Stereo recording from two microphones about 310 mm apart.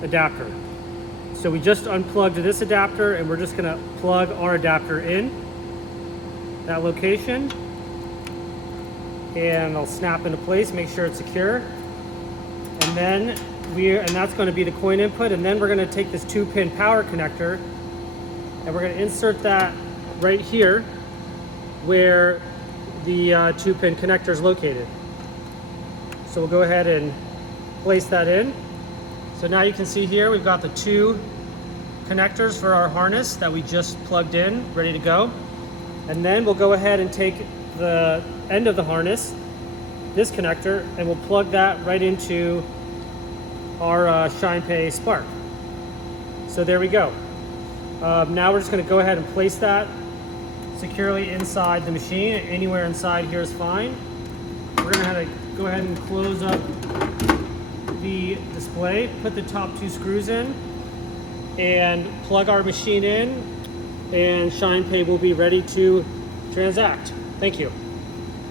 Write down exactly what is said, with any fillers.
adapter. So we just unplugged this adapter and we're just gonna plug our adapter in that location, and it'll snap into place, make sure it's secure. And then we and that's gonna be the coin input, and then we're gonna take this two pin power connector and we're gonna insert that right here where the uh, two pin connector is located. So we'll go ahead and place that in. So now you can see here we've got the two connectors for our harness that we just plugged in, ready to go. And then we'll go ahead and take the end of the harness, this connector, and we'll plug that right into our uh, ShinePay Spark. So there we go. Um, now we're just going to go ahead and place that securely inside the machine. Anywhere inside here is fine. We're going to go ahead and close up the display, put the top two screws in, and plug our machine in, and ShinePay will be ready to transact. Thank you.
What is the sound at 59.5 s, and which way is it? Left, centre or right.
Speech, centre.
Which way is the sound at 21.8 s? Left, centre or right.
Centre.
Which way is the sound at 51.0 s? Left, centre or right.
Centre.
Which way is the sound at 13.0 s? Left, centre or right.
Centre.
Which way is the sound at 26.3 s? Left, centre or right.
Centre.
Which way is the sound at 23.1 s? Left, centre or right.
Centre.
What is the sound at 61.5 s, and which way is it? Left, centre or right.
Speech, centre.